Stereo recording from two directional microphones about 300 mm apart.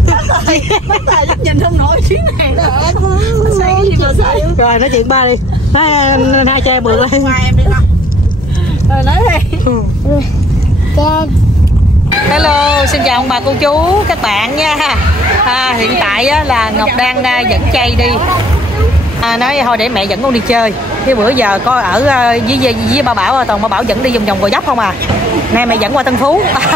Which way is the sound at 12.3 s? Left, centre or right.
Centre.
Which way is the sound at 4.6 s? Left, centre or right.
Left.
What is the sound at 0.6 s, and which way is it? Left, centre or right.
Speech, left.